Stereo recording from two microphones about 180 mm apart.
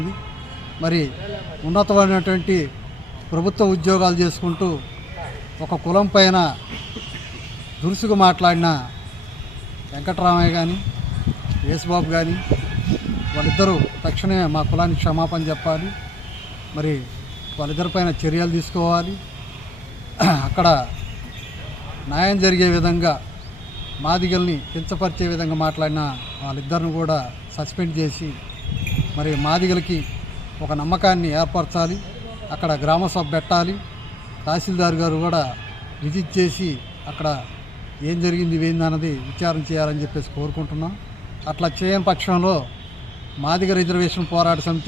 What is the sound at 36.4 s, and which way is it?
Speech, 10° left (ahead or behind).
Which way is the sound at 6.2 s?
30° left (ahead or behind).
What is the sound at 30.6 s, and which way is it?
Speech, 10° left (ahead or behind).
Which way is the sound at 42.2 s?
10° left (ahead or behind).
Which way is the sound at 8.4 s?
30° left (ahead or behind).